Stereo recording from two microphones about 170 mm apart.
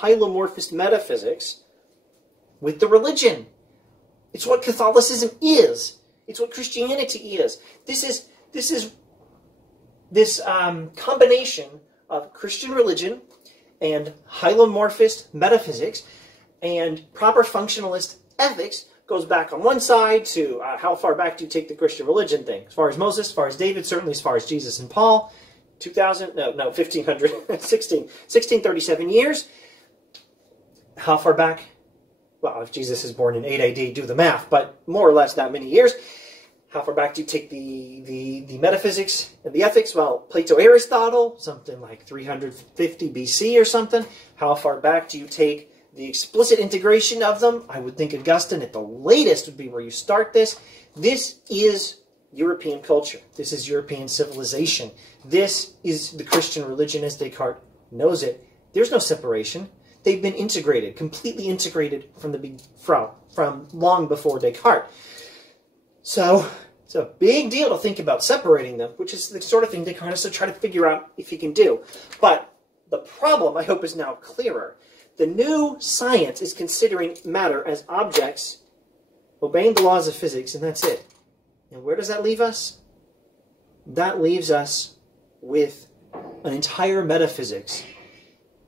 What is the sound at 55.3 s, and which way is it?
Speech, 15° right (ahead or behind).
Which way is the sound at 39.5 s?
15° right (ahead or behind).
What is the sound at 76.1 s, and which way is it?
Speech, 15° right (ahead or behind).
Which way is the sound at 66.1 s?
20° right (ahead or behind).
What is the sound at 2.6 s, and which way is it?
Speech, 15° right (ahead or behind).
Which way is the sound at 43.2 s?
15° right (ahead or behind).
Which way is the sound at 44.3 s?
15° right (ahead or behind).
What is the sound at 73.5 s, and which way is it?
Speech, 15° right (ahead or behind).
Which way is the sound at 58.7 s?
15° right (ahead or behind).